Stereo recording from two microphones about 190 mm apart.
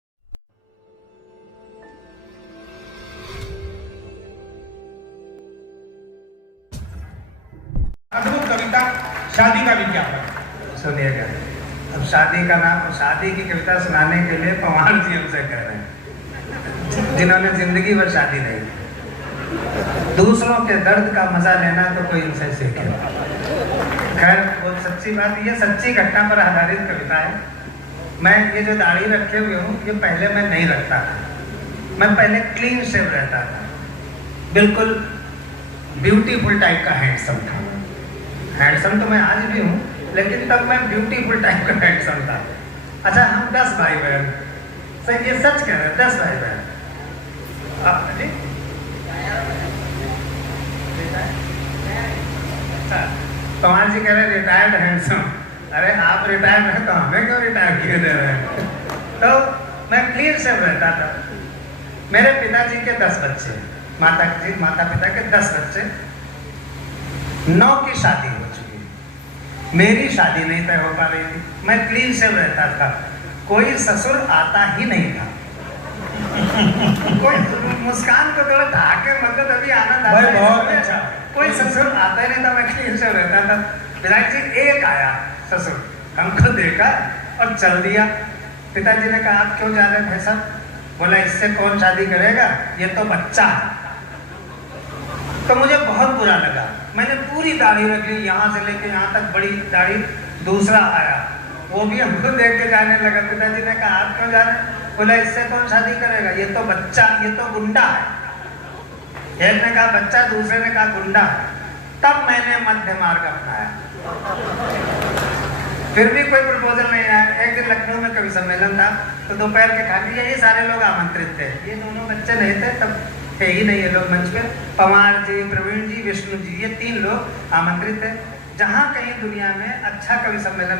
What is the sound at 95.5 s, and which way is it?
A man's voice, 55° right (ahead or behind).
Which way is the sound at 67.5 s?
55° right (ahead or behind).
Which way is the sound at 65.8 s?
55° right (ahead or behind).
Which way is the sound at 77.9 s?
55° right (ahead or behind).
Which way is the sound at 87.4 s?
55° right (ahead or behind).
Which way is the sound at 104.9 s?
55° right (ahead or behind).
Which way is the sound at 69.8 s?
55° right (ahead or behind).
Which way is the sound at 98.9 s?
55° right (ahead or behind).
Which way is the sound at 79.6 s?
55° right (ahead or behind).